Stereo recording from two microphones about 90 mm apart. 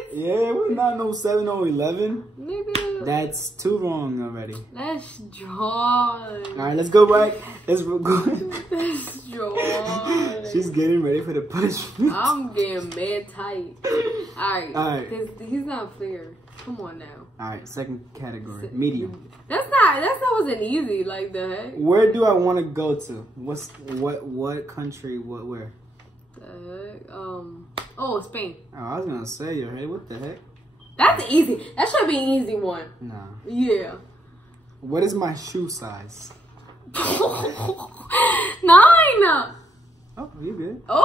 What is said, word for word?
Yeah, we're not no seven oh eleven. Nigga. That's too wrong already. That's drawn. Alright, let's go back. Let's go. That's drawn. She's getting ready for the punishment. I'm getting mad tight. Alright. Alright. He's not fair. Come on now. Alright, second category. Medium. That's not that's not wasn't easy like the heck. Where do I want to go to? What's what what country? What where? The heck? Um Oh, Spain. Oh, I was gonna say your head. What the heck? That's easy. That should be an easy one. No. Yeah. What is my shoe size? Nine. Oh, you good? Oh.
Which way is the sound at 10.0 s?
40° right (ahead or behind).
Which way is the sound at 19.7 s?
15° left (ahead or behind).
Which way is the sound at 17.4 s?
35° right (ahead or behind).